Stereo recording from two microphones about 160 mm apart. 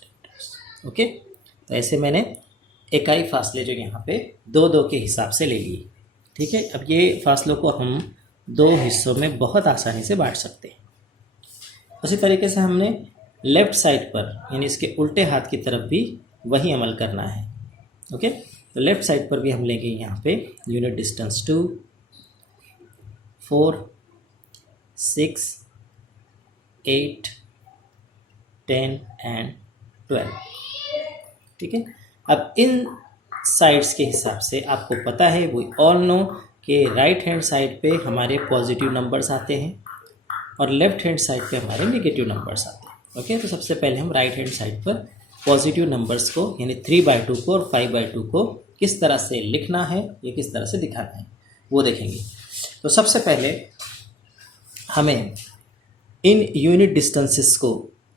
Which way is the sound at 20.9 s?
55° right (ahead or behind).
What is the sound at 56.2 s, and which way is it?
Speech, 45° right (ahead or behind).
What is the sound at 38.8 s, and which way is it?
Speech, 50° right (ahead or behind).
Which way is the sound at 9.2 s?
75° right (ahead or behind).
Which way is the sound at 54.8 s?
35° right (ahead or behind).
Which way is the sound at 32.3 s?
45° right (ahead or behind).